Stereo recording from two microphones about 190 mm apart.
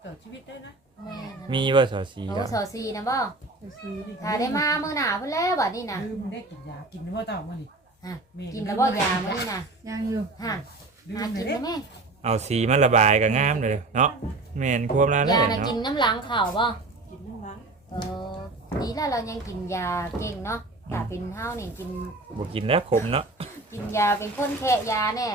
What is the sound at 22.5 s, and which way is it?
Speech, 30° right (ahead or behind).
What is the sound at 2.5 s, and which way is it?
A woman's voice, 15° left (ahead or behind).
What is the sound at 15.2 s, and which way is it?
A woman's voice, 20° left (ahead or behind).